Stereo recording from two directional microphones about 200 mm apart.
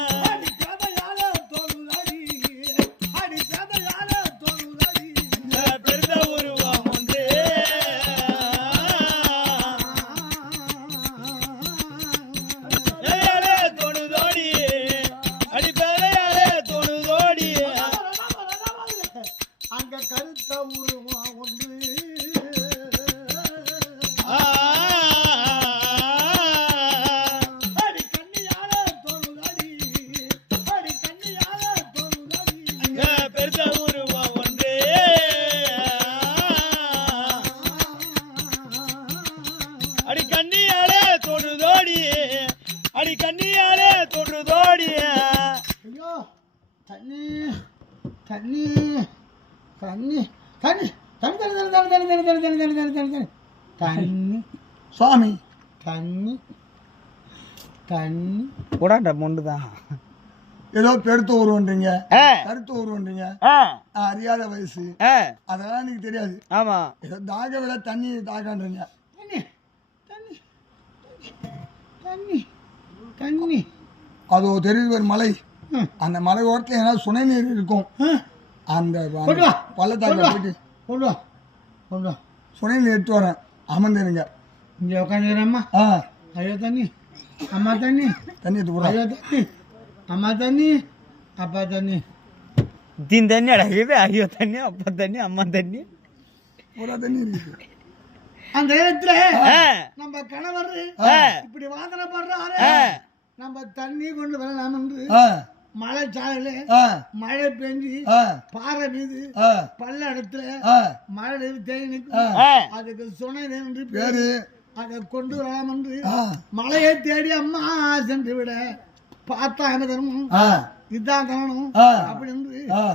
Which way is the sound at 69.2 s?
20° right (ahead or behind).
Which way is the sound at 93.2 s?
45° right (ahead or behind).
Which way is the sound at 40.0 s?
35° right (ahead or behind).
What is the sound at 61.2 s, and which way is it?
Speech, 30° right (ahead or behind).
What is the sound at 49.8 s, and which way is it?
A woman's voice, 20° right (ahead or behind).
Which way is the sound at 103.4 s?
20° right (ahead or behind).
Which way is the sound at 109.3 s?
30° right (ahead or behind).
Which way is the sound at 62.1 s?
50° right (ahead or behind).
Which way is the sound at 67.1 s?
30° right (ahead or behind).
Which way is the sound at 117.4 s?
20° right (ahead or behind).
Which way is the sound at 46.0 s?
20° right (ahead or behind).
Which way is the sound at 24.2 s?
35° right (ahead or behind).